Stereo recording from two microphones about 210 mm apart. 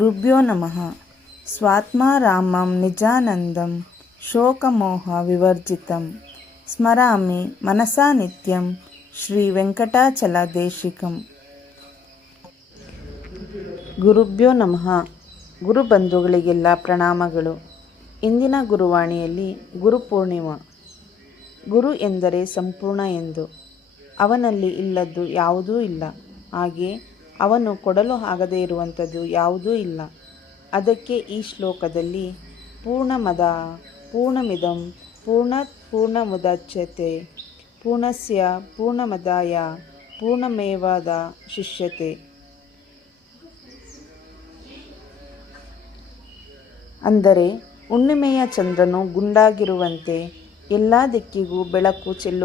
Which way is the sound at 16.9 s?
10° left (ahead or behind).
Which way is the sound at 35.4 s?
25° left (ahead or behind).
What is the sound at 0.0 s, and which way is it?
Speech, 10° left (ahead or behind).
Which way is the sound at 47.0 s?
20° left (ahead or behind).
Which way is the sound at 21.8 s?
25° left (ahead or behind).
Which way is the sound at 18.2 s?
20° left (ahead or behind).